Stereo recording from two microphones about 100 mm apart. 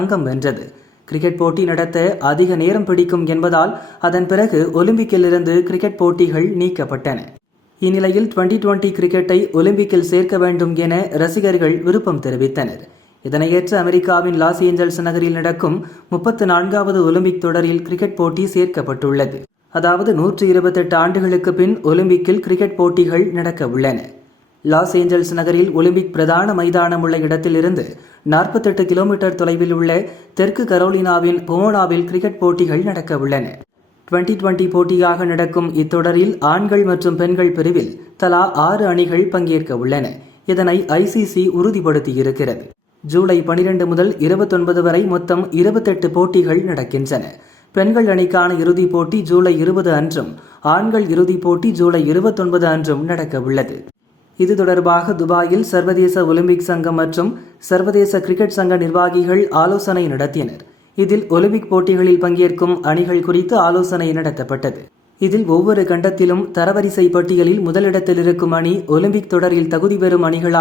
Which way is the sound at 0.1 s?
35° left (ahead or behind).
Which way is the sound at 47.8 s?
35° left (ahead or behind).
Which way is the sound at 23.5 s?
35° left (ahead or behind).